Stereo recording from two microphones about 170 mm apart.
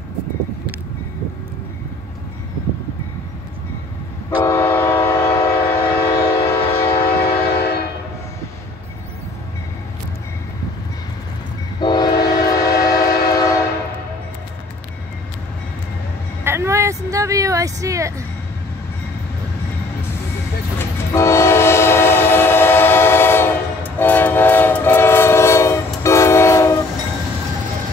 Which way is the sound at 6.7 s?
35° left (ahead or behind).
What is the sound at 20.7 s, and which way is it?
Train, 15° left (ahead or behind).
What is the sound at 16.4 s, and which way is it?
Speech, 15° right (ahead or behind).